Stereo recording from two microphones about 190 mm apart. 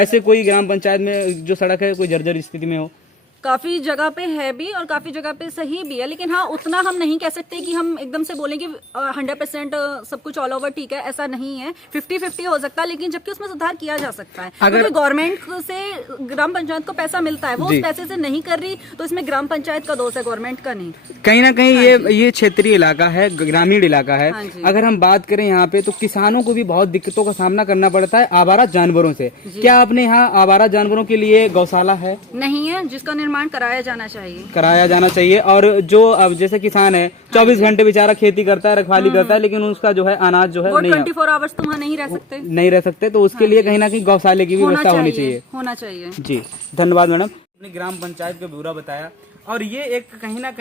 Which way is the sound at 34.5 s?
35° left (ahead or behind).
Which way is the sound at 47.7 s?
10° right (ahead or behind).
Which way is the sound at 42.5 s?
45° left (ahead or behind).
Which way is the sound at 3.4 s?
5° right (ahead or behind).